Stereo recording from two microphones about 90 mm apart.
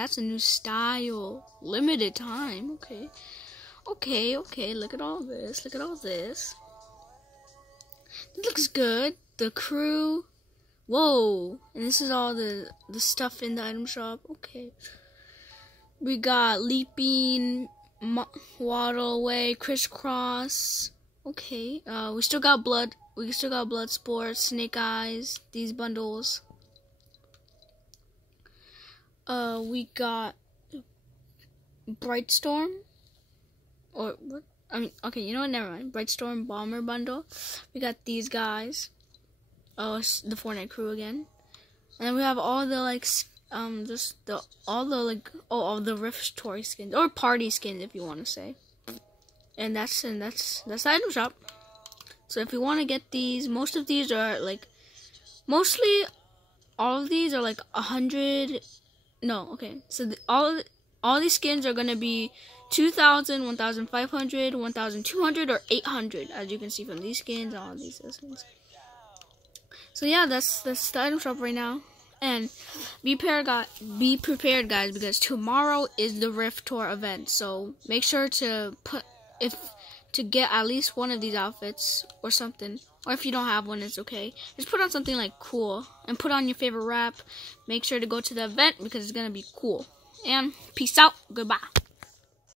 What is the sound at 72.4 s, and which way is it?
A woman's voice, 10° left (ahead or behind).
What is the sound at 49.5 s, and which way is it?
Speech, 5° left (ahead or behind).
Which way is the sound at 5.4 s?
10° left (ahead or behind).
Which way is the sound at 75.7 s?
10° left (ahead or behind).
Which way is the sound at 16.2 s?
10° left (ahead or behind).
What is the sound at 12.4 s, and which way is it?
Speech, 10° left (ahead or behind).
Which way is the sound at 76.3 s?
20° left (ahead or behind).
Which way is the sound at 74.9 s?
20° left (ahead or behind).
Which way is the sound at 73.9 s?
20° left (ahead or behind).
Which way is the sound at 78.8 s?
10° left (ahead or behind).